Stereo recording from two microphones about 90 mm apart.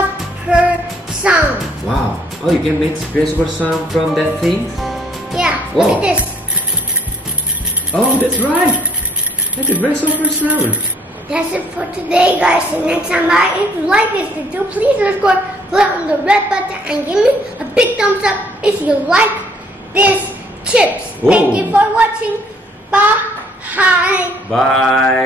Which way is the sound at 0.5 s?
10° right (ahead or behind).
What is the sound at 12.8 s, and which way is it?
A child's voice, 10° right (ahead or behind).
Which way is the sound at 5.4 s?
10° right (ahead or behind).